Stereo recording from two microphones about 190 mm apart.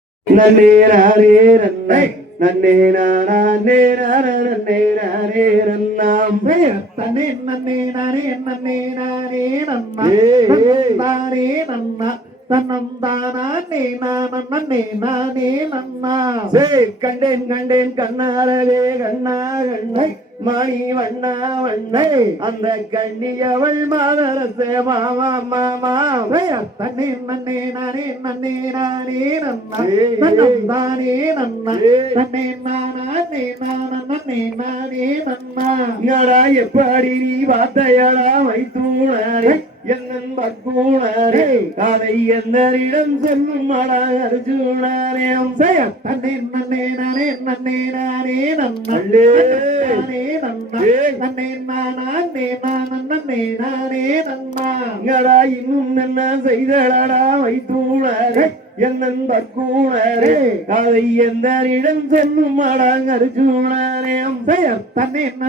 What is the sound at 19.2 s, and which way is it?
Mantra, 15° right (ahead or behind).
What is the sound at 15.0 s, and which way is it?
A man's voice, 25° right (ahead or behind).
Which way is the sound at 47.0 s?
45° right (ahead or behind).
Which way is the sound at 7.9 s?
20° right (ahead or behind).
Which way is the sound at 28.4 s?
20° right (ahead or behind).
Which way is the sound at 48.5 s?
40° right (ahead or behind).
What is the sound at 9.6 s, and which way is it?
A man's voice, 20° right (ahead or behind).